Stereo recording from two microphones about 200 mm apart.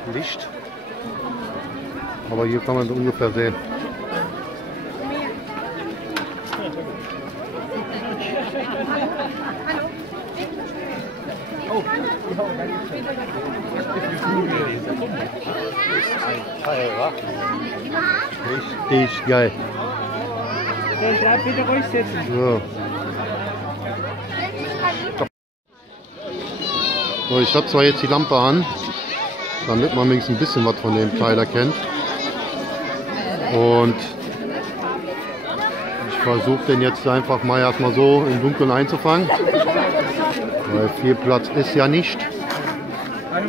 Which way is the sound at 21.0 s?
30° left (ahead or behind).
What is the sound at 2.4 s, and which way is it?
Speech, 15° left (ahead or behind).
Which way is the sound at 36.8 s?
Centre (ahead or behind).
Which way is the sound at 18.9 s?
25° left (ahead or behind).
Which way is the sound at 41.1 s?
5° right (ahead or behind).